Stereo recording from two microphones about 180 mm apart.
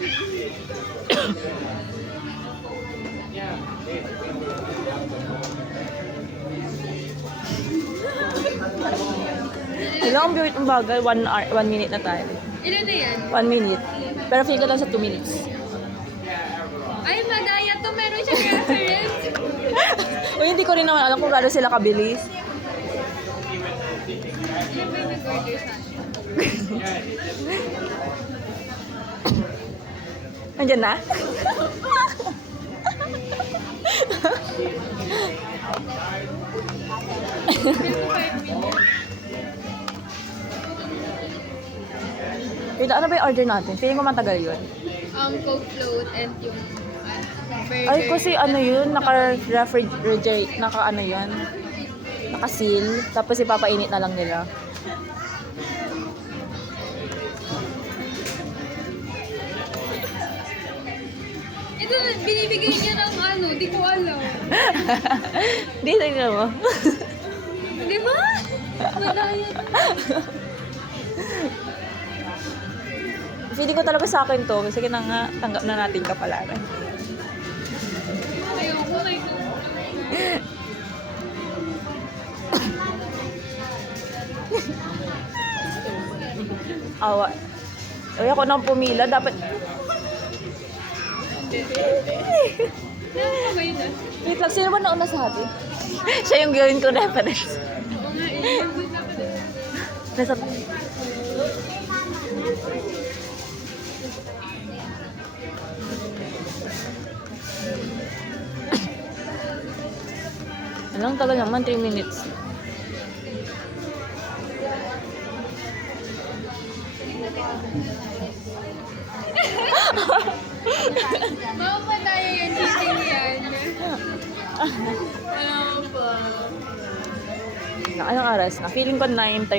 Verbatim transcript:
Ilang biwit ng bagal? One hour, one minute na tayo. Ilan na yan? One minute. Pero feel ko lang sa two minutes. Ay, madaya to. Meron siya reference. Uy, hindi ko rin naman alam kung gano'n sila kabilis. Nandiyan na? Wait, ano ba yung order natin? Feeling ko matagal yun. Um, Coke float and yung uh, burger. Ay, kasi ano yun, naka-refrigerate, naka ano yun, naka-seal, tapos ipapainit na lang nila. Ito, binibigay niya ng ano, di ko alam. Di, tignan mo. Di ba? Madaya. Feeling ko talaga sa akin to. Sige na nga, tanggap na natin kapalaran. Ayoko na ito. Awa. Ay, ako nang pumila. Dapat... Wait lang, sino ba nauna sa atin? Siya yung gawin ko reference. Oo nga eh. Nasa... Anong tagal naman? three minutes. Mama tayo yan, cheating yan. Ano pa? Anong oras na? Feeling ko nine thirty.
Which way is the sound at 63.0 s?
60° left (ahead or behind).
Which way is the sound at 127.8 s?
15° right (ahead or behind).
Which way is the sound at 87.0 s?
10° right (ahead or behind).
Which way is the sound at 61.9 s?
55° left (ahead or behind).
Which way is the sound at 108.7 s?
10° left (ahead or behind).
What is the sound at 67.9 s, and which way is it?
Speech, 65° left (ahead or behind).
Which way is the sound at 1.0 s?
Centre (ahead or behind).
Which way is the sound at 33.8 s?
30° right (ahead or behind).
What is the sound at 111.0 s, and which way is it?
Speech, centre (ahead or behind).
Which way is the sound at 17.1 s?
60° left (ahead or behind).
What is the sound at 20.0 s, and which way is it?
A woman's voice, 25° right (ahead or behind).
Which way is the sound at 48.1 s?
10° right (ahead or behind).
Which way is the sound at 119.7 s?
20° right (ahead or behind).